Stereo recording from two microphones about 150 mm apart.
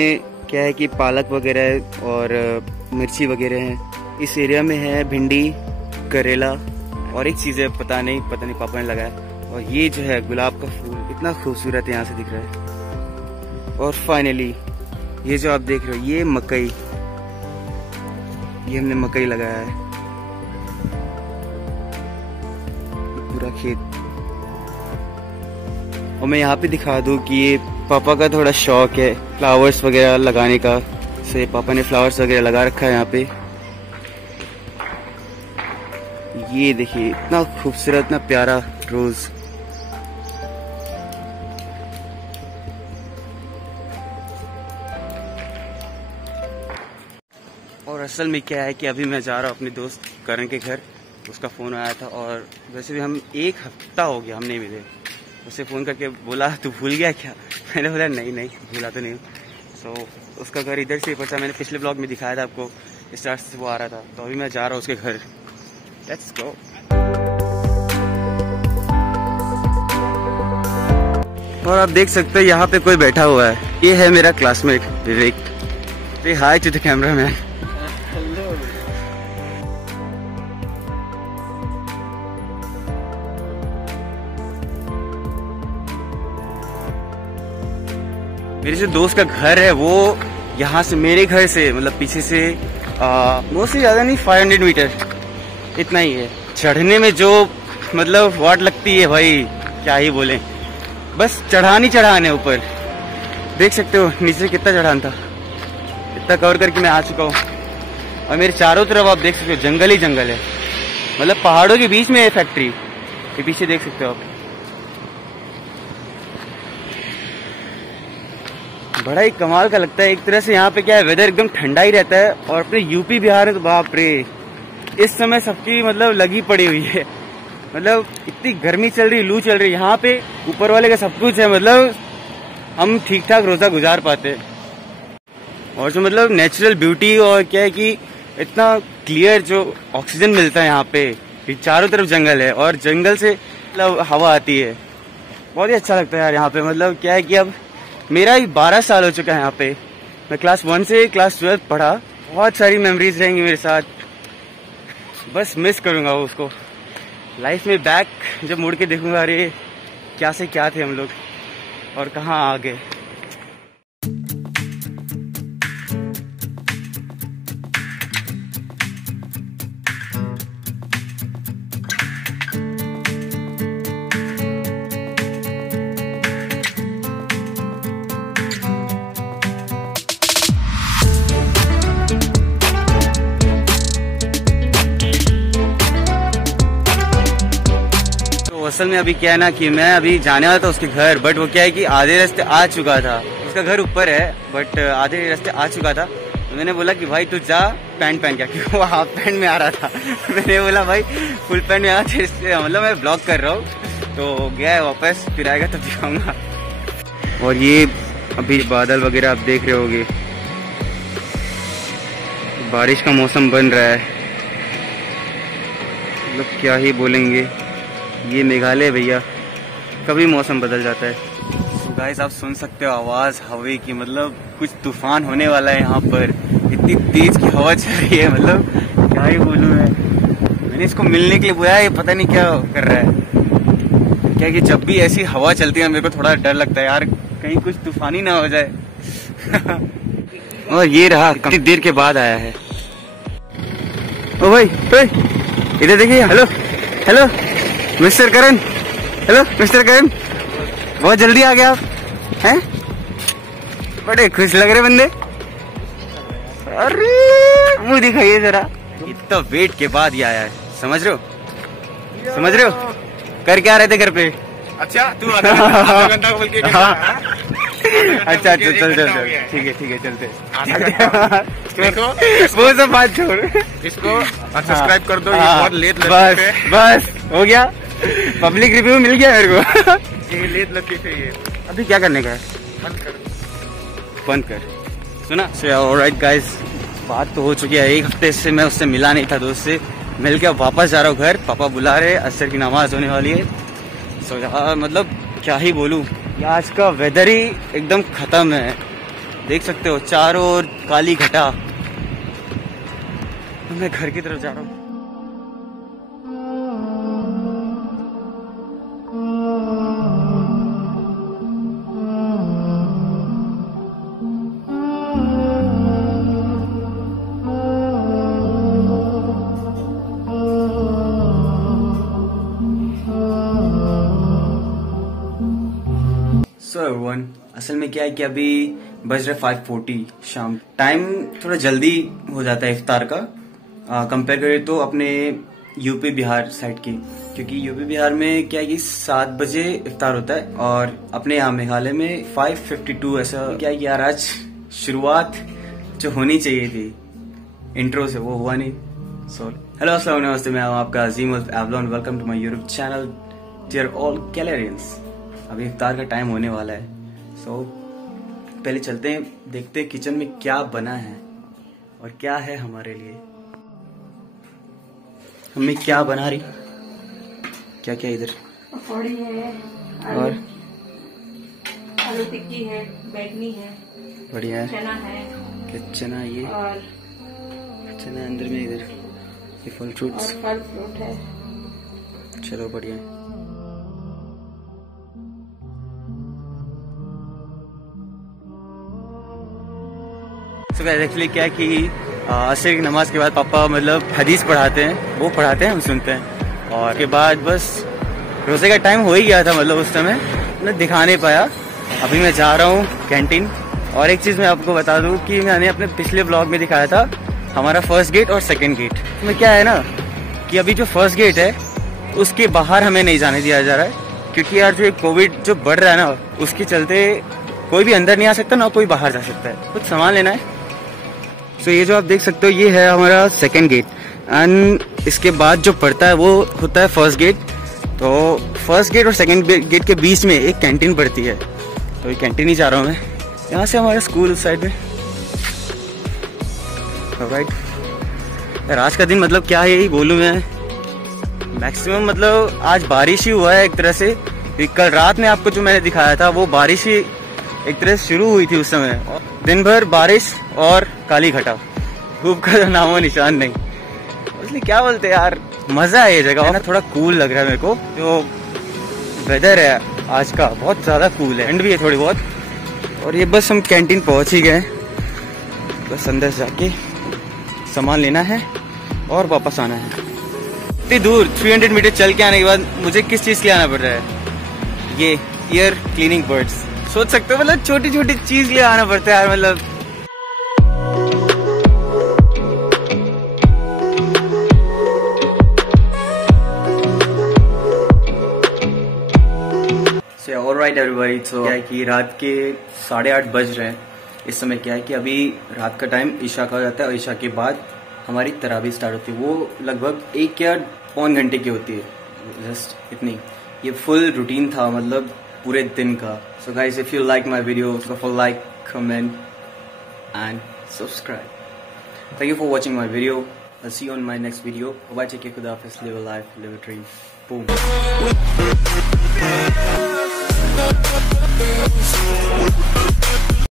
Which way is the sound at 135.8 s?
5° left (ahead or behind).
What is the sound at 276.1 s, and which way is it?
Speech, 10° left (ahead or behind).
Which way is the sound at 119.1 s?
20° left (ahead or behind).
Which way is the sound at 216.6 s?
5° left (ahead or behind).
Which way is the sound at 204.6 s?
Centre (ahead or behind).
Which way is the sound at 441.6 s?
5° left (ahead or behind).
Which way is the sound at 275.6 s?
25° left (ahead or behind).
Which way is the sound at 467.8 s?
20° left (ahead or behind).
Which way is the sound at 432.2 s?
5° left (ahead or behind).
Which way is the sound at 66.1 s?
Centre (ahead or behind).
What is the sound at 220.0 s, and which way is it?
A man's voice, 10° left (ahead or behind).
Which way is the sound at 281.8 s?
Centre (ahead or behind).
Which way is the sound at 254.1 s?
15° left (ahead or behind).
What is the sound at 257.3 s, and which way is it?
A man's voice, 25° left (ahead or behind).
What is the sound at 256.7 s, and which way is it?
Speech, 15° left (ahead or behind).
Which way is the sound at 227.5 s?
Centre (ahead or behind).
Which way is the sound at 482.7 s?
10° right (ahead or behind).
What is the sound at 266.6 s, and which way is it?
Speech, 10° left (ahead or behind).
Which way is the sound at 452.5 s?
10° left (ahead or behind).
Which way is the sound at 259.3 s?
Centre (ahead or behind).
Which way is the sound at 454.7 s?
10° left (ahead or behind).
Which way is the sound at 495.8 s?
5° left (ahead or behind).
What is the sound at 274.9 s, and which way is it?
Speech, 20° left (ahead or behind).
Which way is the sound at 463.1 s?
Centre (ahead or behind).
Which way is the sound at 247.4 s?
80° left.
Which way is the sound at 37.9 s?
5° right (ahead or behind).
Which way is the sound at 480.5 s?
Centre (ahead or behind).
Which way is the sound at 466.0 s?
20° left (ahead or behind).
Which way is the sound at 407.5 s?
Centre (ahead or behind).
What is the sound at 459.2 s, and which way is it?
Speech, 15° left (ahead or behind).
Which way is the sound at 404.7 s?
5° left (ahead or behind).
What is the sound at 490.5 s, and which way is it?
Speech, 10° left (ahead or behind).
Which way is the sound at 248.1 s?
15° left (ahead or behind).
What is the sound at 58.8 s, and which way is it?
Speech, 20° left (ahead or behind).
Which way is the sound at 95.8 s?
10° left (ahead or behind).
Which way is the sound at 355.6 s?
5° left (ahead or behind).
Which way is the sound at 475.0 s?
Centre (ahead or behind).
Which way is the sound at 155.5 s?
15° left (ahead or behind).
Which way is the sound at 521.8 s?
Centre (ahead or behind).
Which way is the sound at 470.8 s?
5° right (ahead or behind).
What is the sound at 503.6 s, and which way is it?
A man's voice, 5° left (ahead or behind).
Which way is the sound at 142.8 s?
Centre (ahead or behind).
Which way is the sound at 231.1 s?
Centre (ahead or behind).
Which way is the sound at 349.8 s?
5° left (ahead or behind).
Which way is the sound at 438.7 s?
10° left (ahead or behind).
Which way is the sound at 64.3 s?
20° left (ahead or behind).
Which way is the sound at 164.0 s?
Centre (ahead or behind).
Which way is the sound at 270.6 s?
15° left (ahead or behind).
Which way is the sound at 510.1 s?
5° left (ahead or behind).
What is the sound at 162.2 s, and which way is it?
Speech, 10° left (ahead or behind).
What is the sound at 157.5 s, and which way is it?
Speech, 5° left (ahead or behind).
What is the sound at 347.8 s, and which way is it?
Speech, 5° left (ahead or behind).